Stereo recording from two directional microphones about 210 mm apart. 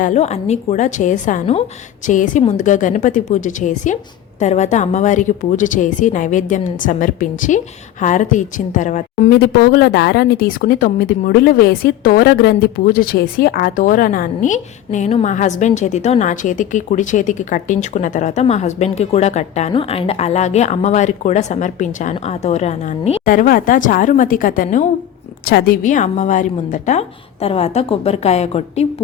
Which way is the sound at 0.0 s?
35° left (ahead or behind).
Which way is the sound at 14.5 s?
35° left (ahead or behind).